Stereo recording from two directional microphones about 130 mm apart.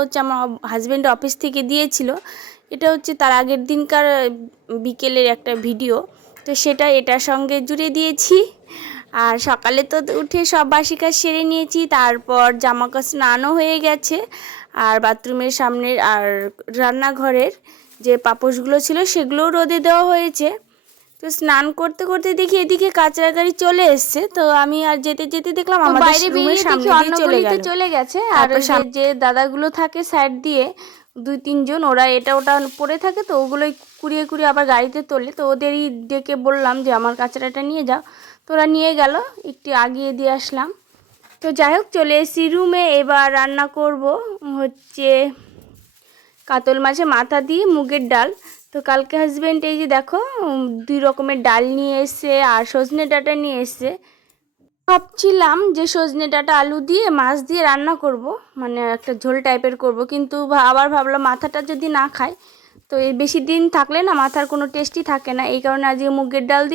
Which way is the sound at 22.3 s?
25° right (ahead or behind).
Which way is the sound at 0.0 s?
35° right (ahead or behind).